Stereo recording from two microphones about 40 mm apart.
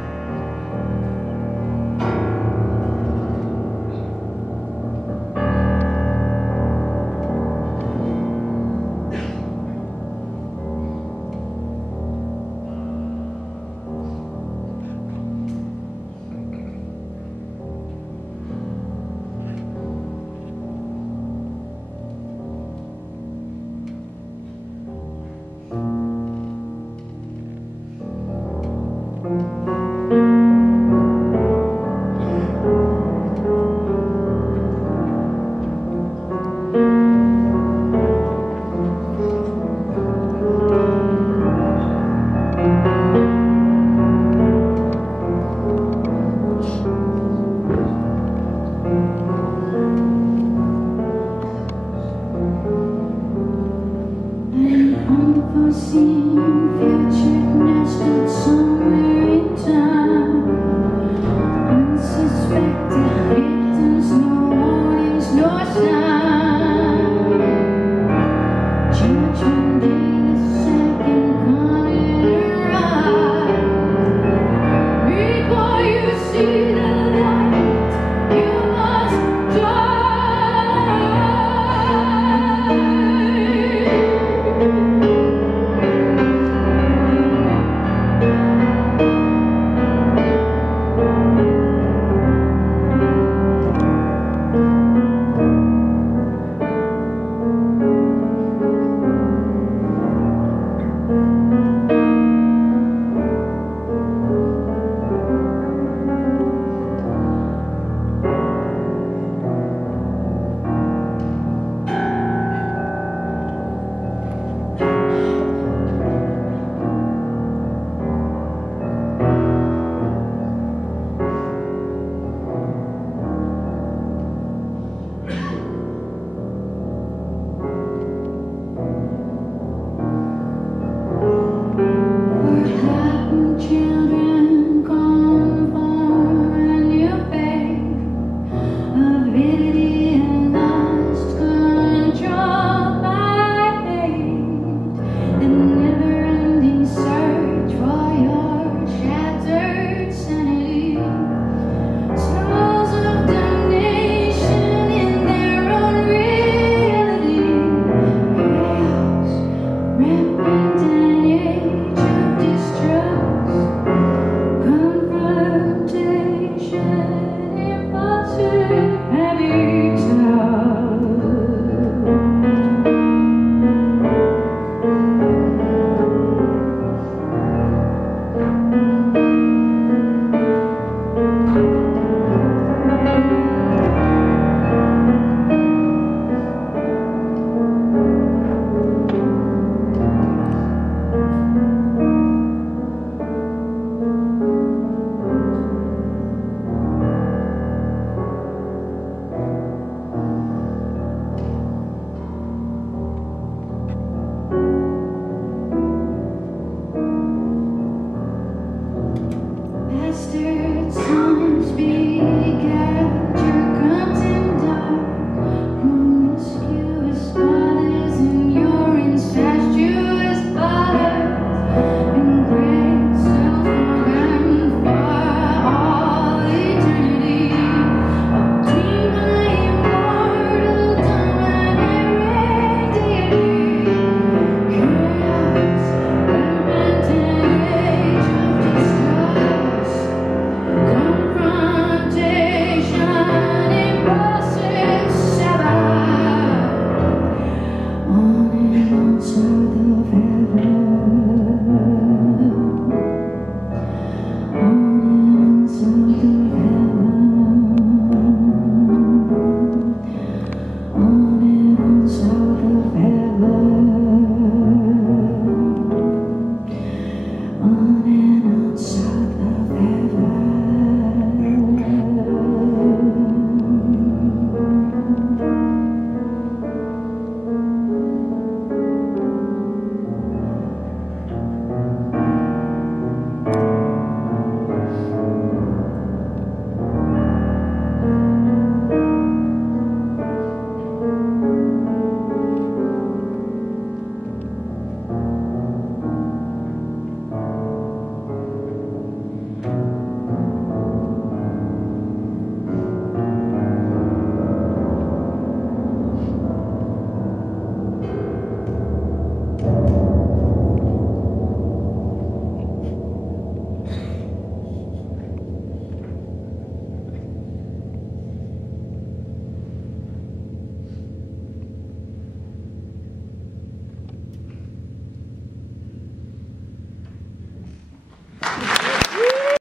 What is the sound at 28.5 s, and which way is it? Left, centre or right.
Music, centre.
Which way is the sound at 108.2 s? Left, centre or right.
Centre.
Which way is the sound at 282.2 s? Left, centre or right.
Centre.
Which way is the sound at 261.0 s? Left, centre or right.
Centre.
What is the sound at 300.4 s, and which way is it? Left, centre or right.
Music, centre.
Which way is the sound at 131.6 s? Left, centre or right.
Centre.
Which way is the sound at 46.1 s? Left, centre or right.
Centre.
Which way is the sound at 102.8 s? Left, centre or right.
Centre.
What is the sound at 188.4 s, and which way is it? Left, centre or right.
Music, centre.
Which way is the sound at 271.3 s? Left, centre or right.
Left.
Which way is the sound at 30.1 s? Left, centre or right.
Centre.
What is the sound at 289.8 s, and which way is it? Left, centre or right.
Music, centre.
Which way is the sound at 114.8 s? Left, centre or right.
Centre.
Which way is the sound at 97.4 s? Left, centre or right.
Centre.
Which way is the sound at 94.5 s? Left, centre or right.
Centre.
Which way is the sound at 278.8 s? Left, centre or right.
Centre.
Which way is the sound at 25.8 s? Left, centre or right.
Centre.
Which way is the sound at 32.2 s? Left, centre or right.
Centre.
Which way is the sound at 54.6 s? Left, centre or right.
Centre.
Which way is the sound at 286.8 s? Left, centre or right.
Centre.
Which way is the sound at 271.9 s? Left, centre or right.
Centre.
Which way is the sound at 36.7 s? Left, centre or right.
Centre.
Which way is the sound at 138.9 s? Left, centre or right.
Centre.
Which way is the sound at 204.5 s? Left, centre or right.
Centre.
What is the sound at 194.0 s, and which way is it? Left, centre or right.
Music, centre.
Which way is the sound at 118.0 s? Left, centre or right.
Centre.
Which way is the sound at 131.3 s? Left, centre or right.
Left.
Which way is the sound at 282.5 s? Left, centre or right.
Centre.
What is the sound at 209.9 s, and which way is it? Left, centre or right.
Music, centre.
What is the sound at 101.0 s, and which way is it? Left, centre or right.
Piano, centre.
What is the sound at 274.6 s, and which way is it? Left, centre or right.
Music, centre.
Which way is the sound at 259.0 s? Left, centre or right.
Centre.